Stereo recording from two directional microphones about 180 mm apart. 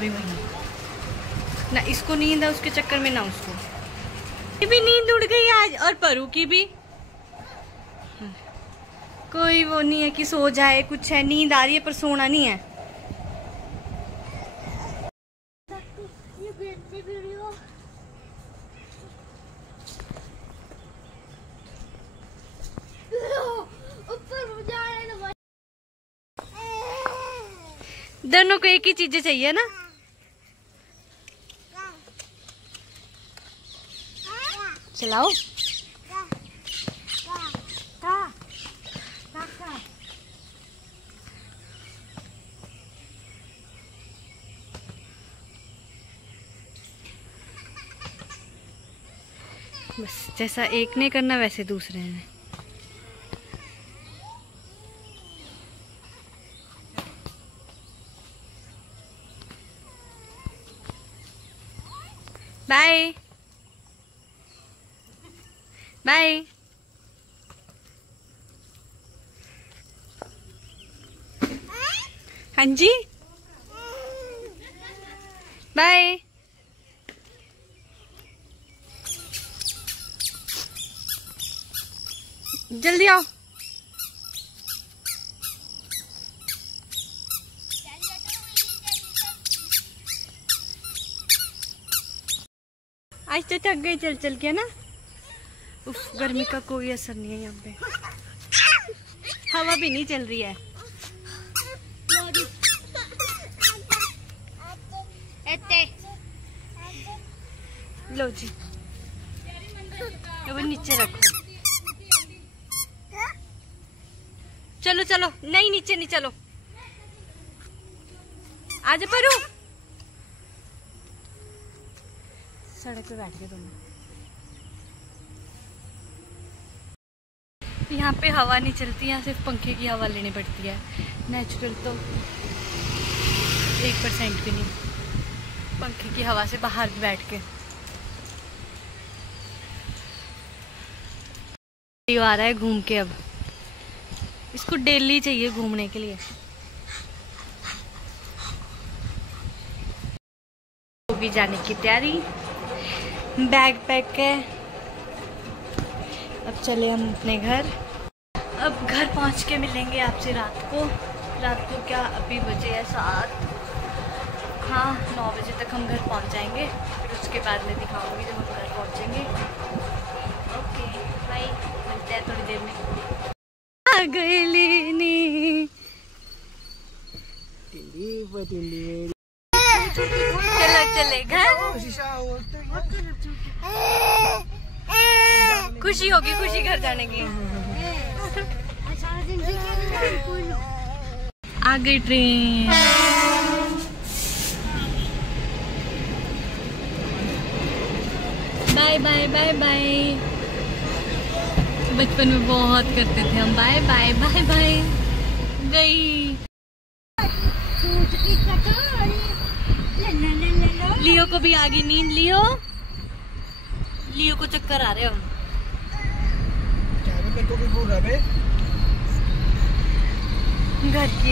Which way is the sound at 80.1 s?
Centre (ahead or behind).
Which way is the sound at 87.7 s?
Centre (ahead or behind).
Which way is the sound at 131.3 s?
20° left (ahead or behind).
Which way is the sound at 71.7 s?
15° right (ahead or behind).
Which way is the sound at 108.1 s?
5° left (ahead or behind).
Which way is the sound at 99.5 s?
Centre (ahead or behind).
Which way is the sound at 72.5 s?
35° right (ahead or behind).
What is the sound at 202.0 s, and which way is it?
Speech, 20° right (ahead or behind).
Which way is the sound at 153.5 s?
10° right (ahead or behind).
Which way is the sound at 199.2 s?
30° right (ahead or behind).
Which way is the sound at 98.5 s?
40° right (ahead or behind).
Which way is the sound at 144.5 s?
5° left (ahead or behind).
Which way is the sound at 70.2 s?
5° left (ahead or behind).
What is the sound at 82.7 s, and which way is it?
Speech, centre (ahead or behind).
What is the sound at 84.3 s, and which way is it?
Squeak, centre (ahead or behind).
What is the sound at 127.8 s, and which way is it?
Speech, 15° right (ahead or behind).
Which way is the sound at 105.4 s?
40° right (ahead or behind).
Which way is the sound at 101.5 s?
25° right (ahead or behind).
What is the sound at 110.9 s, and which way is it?
Squeak, 10° right (ahead or behind).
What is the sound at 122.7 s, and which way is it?
Speech, 20° left (ahead or behind).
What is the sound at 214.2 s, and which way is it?
Speech, 15° left (ahead or behind).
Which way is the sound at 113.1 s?
Centre (ahead or behind).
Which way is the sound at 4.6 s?
5° right (ahead or behind).